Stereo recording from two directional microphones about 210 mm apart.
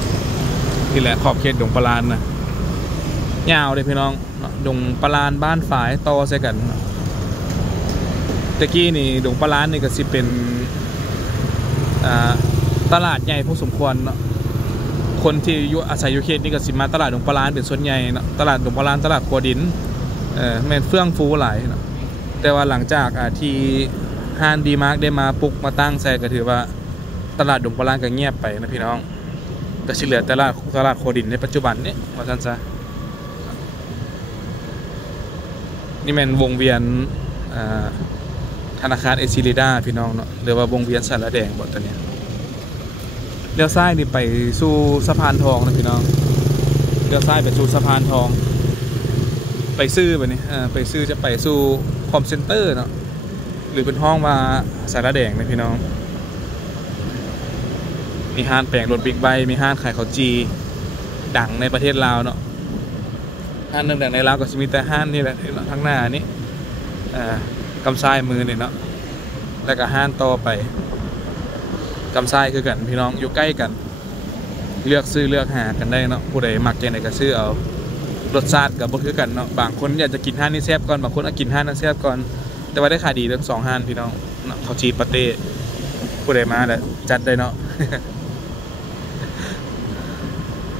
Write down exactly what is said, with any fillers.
นี่แหละขอบเขตดงปลานนะยาวเลยพี่น้องดงปลานบ้านฝายต่อใส่กันตะกี้นี่ดงปลานนี่ก็สิเป็นตลาดใหญ่พอสมควรเนาะคนที่อยู่อาศัยอยู่เขตนี่ก็สิมาตลาดดงปลานเป็นส่วนใหญ่เนาะตลาดดงปลานตลาดขัวดินเออแม่นเฟื่องฟูหลายเนาะแต่ว่าหลังจากที่ฮานดีมาร์กได้มาปลุกมาตั้งแซ่ก็ถือว่าตลาดดงปลานก็เงียบไปนะพี่น้องแต่เหลือตลาดตลาดขัวดินในปัจจุบันนี้ว่าท่านซะนี่แม่นวงเวียนธนาคารเอซิลิดาพี่น้องเนาะหรือว่าวงเวียนสารแดงบทตัวเนี้ยเลี้ยวซ้ายนี่ไปสู่สะพานทองนะพี่น้องเลี้ยวซ้ายไปสู่สะพานทองไปซื้อแบบนี้ไปซื้อจะไปสู่คอมเซ็นเตอร์เนาะหรือเป็นห้องว่าสารแดงนะพี่น้องมีห้างแปลงรถบิ๊กไบค์มีห้างขายข้าวจีดังในประเทศลาวเนาะห้างดังในลาวก็จะมีแต่ห้างนี่แหละทั้งหน้านี้กำไส้มือเนี่ยเนาะแล้วก็ห้างต่อไปกำไส้คือกันพี่น้องอยู่ใกล้กันเลือกซื้อเลือกหากันได้เนาะผู้ใดมักใจไหนก็ซื้อเอารสชาติกับบ่คือกันเนาะบางคนอยากจะกินห้างนี่แซ่บก่อนบางคนอยากกินห้างนั่นแซ่บก่อนแต่ว่าได้ขายดีทั้งสองห้างพี่น้องเขาจีปาเต้ผู้ใดมาแล้วจัดได้เนาะ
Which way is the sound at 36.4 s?
20° right (ahead or behind).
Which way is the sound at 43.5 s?
10° left (ahead or behind).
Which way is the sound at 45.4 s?
20° left (ahead or behind).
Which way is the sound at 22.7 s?
5° right (ahead or behind).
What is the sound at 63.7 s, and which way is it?
A man's voice, 20° left (ahead or behind).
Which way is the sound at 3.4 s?
Centre (ahead or behind).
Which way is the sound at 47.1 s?
35° left (ahead or behind).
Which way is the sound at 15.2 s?
Centre (ahead or behind).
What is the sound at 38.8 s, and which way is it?
Speech, 5° right (ahead or behind).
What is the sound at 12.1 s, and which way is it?
Speech, centre (ahead or behind).